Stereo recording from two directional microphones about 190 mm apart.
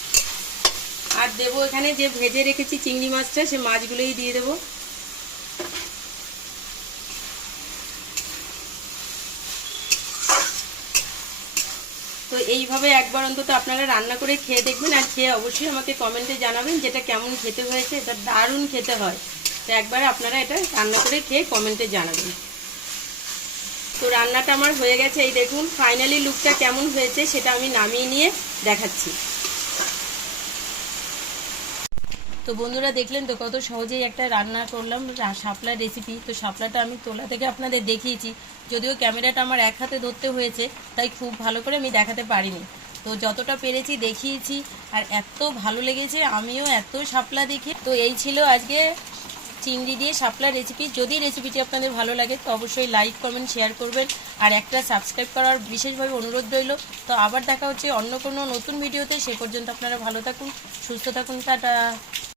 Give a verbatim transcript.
আর দেবো এখানে যে ভেজে রেখেছি চিংড়ি মাছটা, সে মাছগুলোই দিয়ে দেবো। তো এইভাবে একবার অন্তত আপনারা রান্না করে খেয়ে দেখবেন, আর খেয়ে অবশ্যই আমাকে কমেন্টে জানাবেন যেটা কেমন খেতে হয়েছে। এটা দারুণ খেতে হয়, তো একবার আপনারা এটা রান্না করে খেয়ে কমেন্টে জানাবেন। তো রান্নাটা আমার হয়ে গেছে, এই দেখুন ফাইনালি লুকটা কেমন হয়েছে সেটা আমি নামিয়ে নিয়ে দেখাচ্ছি। তো বন্ধুরা দেখলেন তো কত সহজেই একটা রান্না করলাম শাপলার রেসিপি। তো শাপলাটা আমি তোলা থেকে আপনাদের দেখিয়েছি, যদিও ক্যামেরাটা আমার এক হাতে ধরতে হয়েছে তাই খুব ভালো করে আমি দেখাতে পারিনি। তো যতটা পেরেছি দেখিয়েছি, আর এত ভালো লেগেছে, আমিও এত শাপলা দেখি। তো এই ছিল আজকে চিংড়ি দিয়ে শাপলার রেসিপি। যদি রেসিপিটি আপনাদের ভালো লাগে তো অবশ্যই লাইক কমেন্ট শেয়ার করবেন, আর একটা সাবস্ক্রাইব করার বিশেষভাবে অনুরোধ রইল। তো আবার দেখা হচ্ছে অন্য কোনো নতুন ভিডিওতে, সে পর্যন্ত আপনারা ভালো থাকুন, সুস্থ থাকুন, টাটা।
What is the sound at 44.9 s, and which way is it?
A woman's voice, 25° right (ahead or behind).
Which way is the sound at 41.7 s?
20° right (ahead or behind).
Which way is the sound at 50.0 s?
25° right (ahead or behind).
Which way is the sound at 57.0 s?
20° right (ahead or behind).